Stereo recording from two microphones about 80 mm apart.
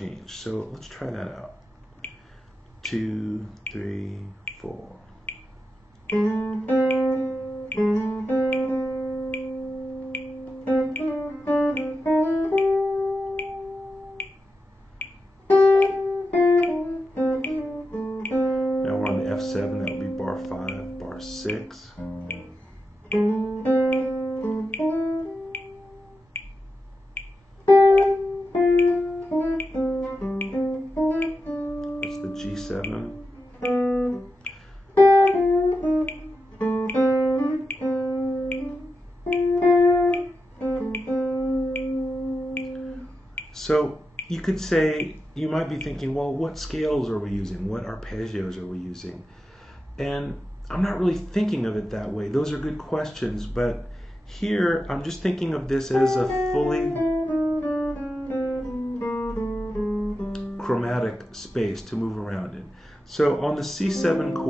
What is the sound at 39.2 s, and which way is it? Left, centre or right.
Music, left.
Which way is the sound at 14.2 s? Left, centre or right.
Left.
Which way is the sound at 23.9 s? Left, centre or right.
Centre.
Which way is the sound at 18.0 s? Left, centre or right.
Left.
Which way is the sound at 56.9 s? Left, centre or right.
Left.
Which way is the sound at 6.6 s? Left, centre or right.
Left.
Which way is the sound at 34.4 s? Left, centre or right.
Left.